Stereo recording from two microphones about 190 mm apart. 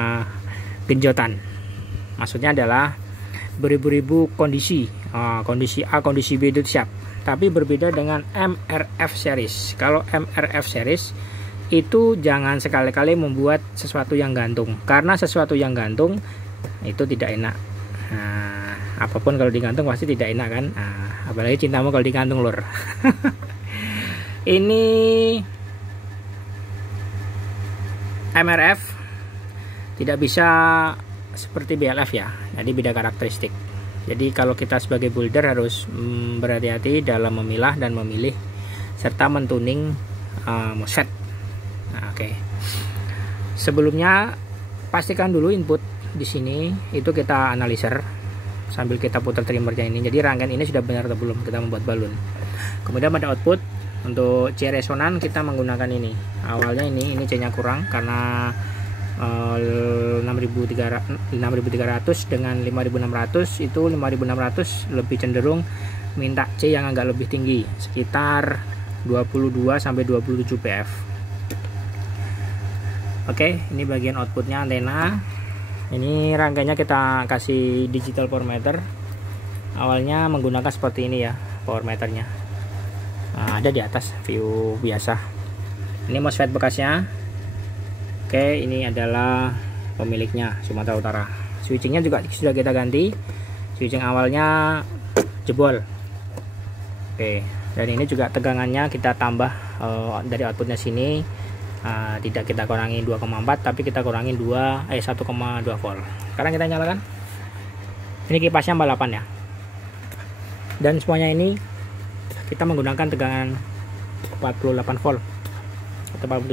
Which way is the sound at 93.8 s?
15° left (ahead or behind).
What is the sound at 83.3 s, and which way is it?
Speech, 25° left (ahead or behind).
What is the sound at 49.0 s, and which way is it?
Speech, 10° left (ahead or behind).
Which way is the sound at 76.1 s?
20° left (ahead or behind).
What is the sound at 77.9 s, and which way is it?
Speech, 45° left (ahead or behind).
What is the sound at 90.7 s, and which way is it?
Speech, 10° left (ahead or behind).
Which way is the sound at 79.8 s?
45° left (ahead or behind).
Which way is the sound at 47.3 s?
15° left (ahead or behind).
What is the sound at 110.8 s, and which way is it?
Speech, 20° left (ahead or behind).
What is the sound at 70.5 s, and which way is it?
Speech, 10° left (ahead or behind).